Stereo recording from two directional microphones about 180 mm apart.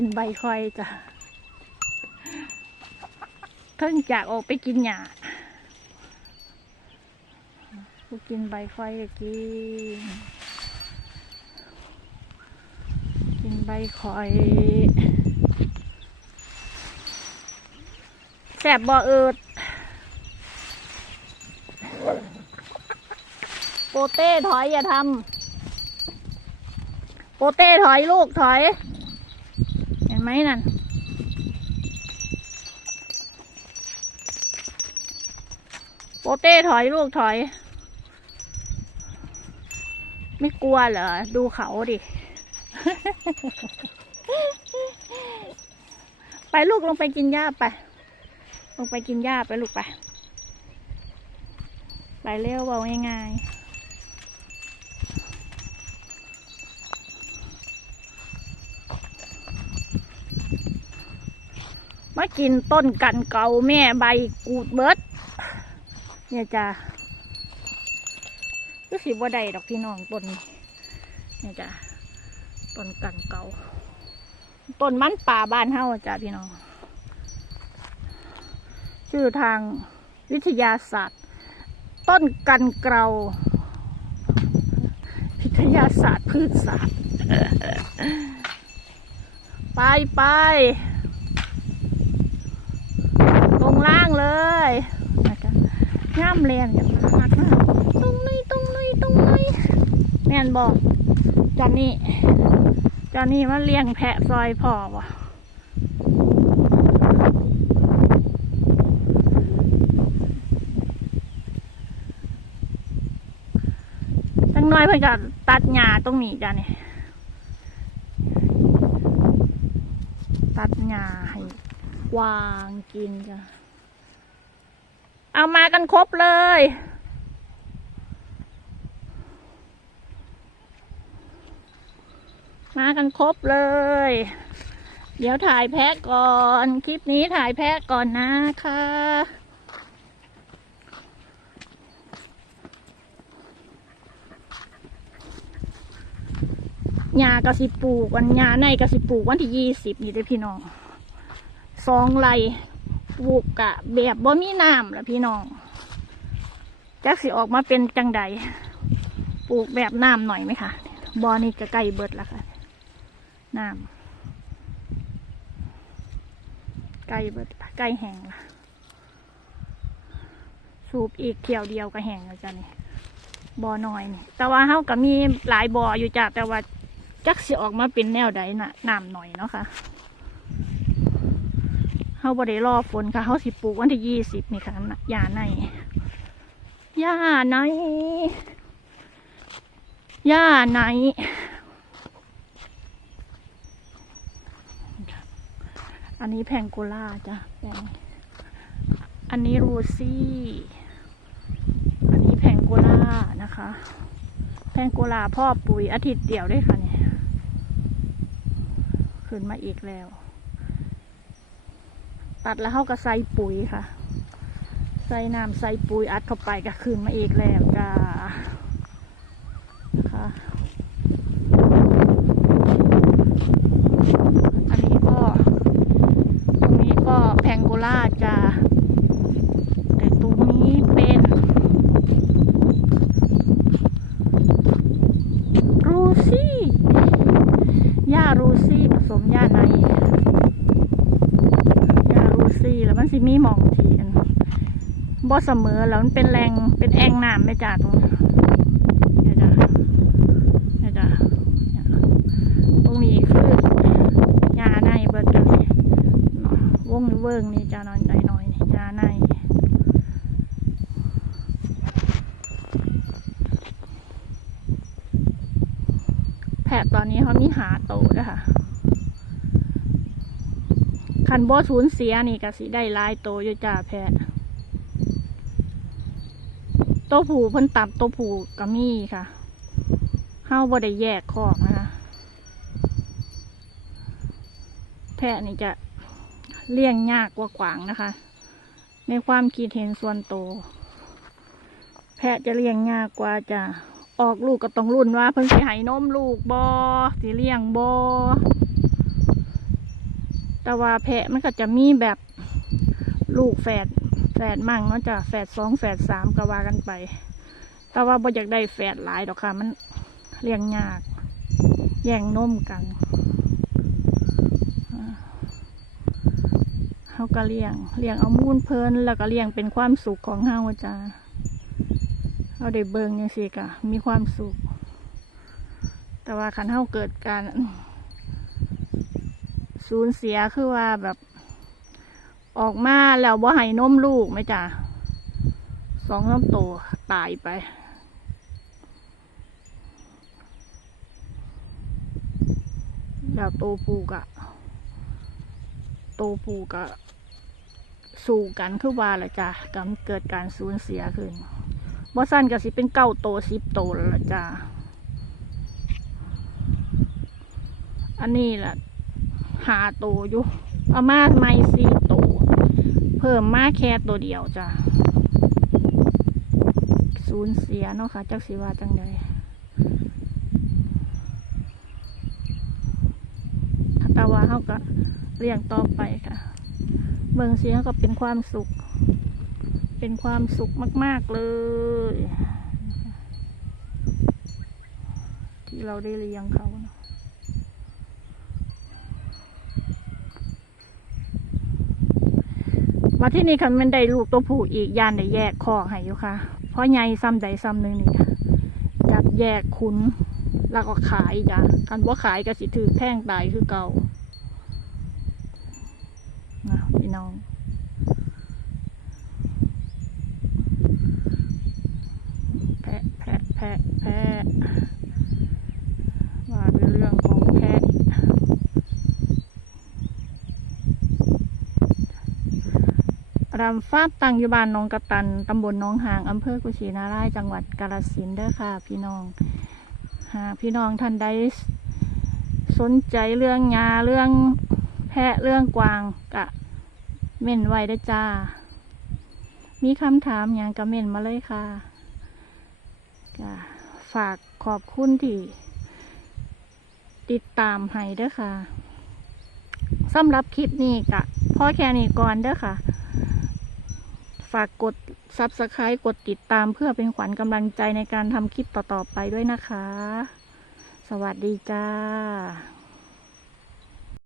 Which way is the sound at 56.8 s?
25° left (ahead or behind).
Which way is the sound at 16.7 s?
15° right (ahead or behind).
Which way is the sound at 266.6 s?
20° right (ahead or behind).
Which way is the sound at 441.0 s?
20° right (ahead or behind).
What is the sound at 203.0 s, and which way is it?
Speech, 15° right (ahead or behind).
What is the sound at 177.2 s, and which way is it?
Speech, 25° right (ahead or behind).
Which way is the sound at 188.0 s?
15° left (ahead or behind).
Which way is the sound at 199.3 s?
5° right (ahead or behind).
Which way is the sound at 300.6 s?
20° right (ahead or behind).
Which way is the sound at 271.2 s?
20° right (ahead or behind).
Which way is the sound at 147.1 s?
20° right (ahead or behind).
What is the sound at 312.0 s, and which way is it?
Speech, 25° right (ahead or behind).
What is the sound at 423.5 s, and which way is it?
Speech, 15° right (ahead or behind).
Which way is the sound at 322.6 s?
25° right (ahead or behind).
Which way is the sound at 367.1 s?
30° right (ahead or behind).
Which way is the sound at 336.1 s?
25° right (ahead or behind).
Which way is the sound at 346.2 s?
30° right (ahead or behind).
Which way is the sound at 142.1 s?
20° left (ahead or behind).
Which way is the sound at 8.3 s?
10° right (ahead or behind).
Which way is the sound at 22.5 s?
70° left (ahead or behind).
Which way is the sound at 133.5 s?
15° right (ahead or behind).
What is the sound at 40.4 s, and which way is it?
Wind chime, 15° right (ahead or behind).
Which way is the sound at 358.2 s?
20° right (ahead or behind).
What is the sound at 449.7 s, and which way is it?
Speech, 15° right (ahead or behind).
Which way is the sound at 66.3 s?
15° right (ahead or behind).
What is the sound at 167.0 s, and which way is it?
Speech, 15° right (ahead or behind).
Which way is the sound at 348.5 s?
25° right (ahead or behind).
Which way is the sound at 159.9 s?
20° right (ahead or behind).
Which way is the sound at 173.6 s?
10° right (ahead or behind).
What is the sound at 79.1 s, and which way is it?
Speech, 15° right (ahead or behind).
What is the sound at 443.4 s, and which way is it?
Speech, 20° right (ahead or behind).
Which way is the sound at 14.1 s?
5° right (ahead or behind).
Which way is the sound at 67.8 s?
30° right (ahead or behind).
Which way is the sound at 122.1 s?
30° right (ahead or behind).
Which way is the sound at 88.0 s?
10° right (ahead or behind).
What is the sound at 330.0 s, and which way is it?
Speech, 15° right (ahead or behind).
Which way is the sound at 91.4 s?
5° right (ahead or behind).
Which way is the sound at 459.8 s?
25° right (ahead or behind).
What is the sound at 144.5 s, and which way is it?
Dog, 20° left (ahead or behind).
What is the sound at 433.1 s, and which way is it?
Speech, 20° right (ahead or behind).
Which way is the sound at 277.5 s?
25° right (ahead or behind).